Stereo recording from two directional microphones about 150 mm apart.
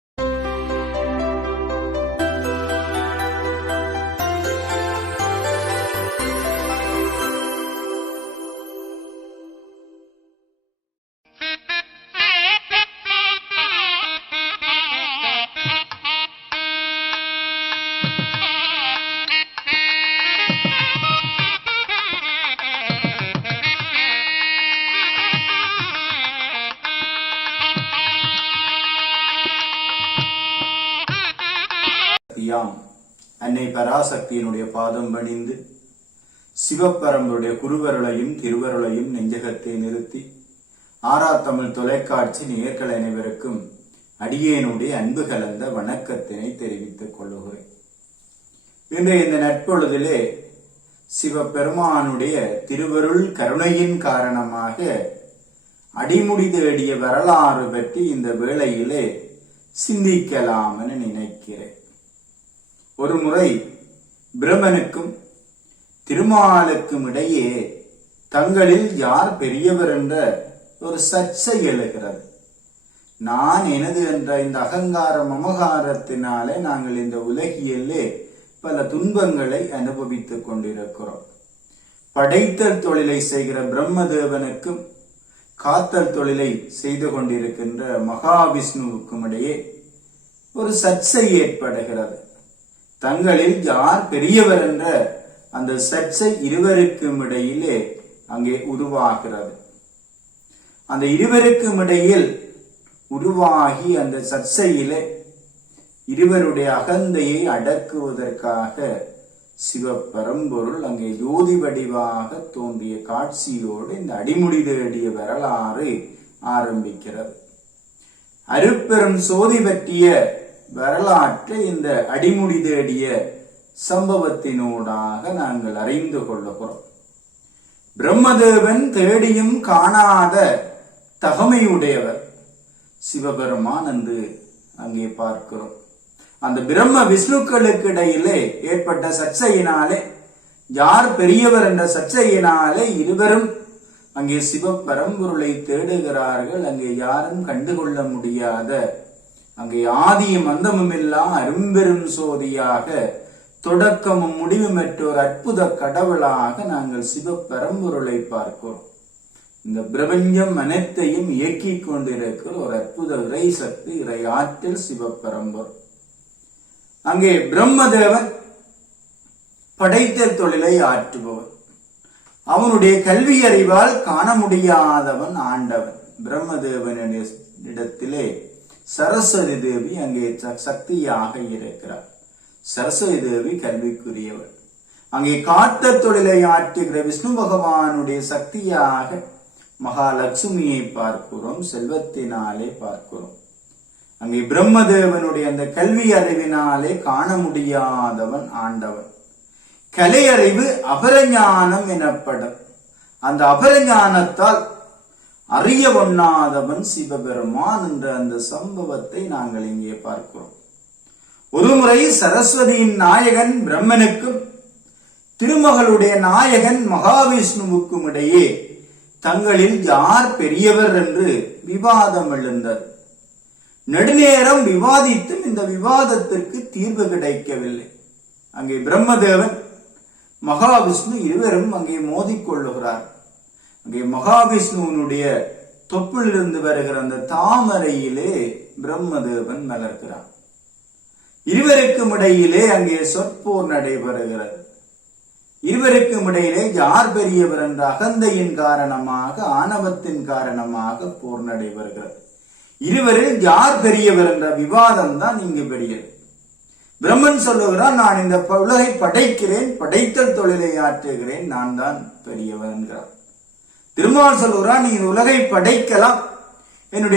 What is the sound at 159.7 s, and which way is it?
Speech, 20° left (ahead or behind).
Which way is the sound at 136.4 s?
20° left (ahead or behind).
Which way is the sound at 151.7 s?
20° left (ahead or behind).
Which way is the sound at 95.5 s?
20° left (ahead or behind).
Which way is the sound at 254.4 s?
25° left (ahead or behind).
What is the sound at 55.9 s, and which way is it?
Speech, 20° left (ahead or behind).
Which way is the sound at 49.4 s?
25° left (ahead or behind).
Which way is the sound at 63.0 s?
20° left (ahead or behind).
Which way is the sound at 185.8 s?
20° left (ahead or behind).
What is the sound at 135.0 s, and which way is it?
Speech, 20° left (ahead or behind).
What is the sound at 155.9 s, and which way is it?
Speech, 20° left (ahead or behind).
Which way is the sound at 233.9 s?
20° left (ahead or behind).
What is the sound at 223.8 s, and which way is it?
Speech, 25° left (ahead or behind).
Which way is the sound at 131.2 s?
20° left (ahead or behind).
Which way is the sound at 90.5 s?
20° left (ahead or behind).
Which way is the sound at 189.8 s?
20° left (ahead or behind).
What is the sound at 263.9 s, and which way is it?
Speech, 25° left (ahead or behind).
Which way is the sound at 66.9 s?
20° left (ahead or behind).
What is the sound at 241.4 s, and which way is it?
Speech, 20° left (ahead or behind).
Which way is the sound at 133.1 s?
20° left (ahead or behind).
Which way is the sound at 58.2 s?
20° left (ahead or behind).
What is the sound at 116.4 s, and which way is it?
Speech, 20° left (ahead or behind).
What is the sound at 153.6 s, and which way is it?
Speech, 20° left (ahead or behind).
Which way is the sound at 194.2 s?
20° left (ahead or behind).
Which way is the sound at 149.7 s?
20° left (ahead or behind).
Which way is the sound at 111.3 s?
20° left (ahead or behind).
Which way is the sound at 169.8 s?
20° left (ahead or behind).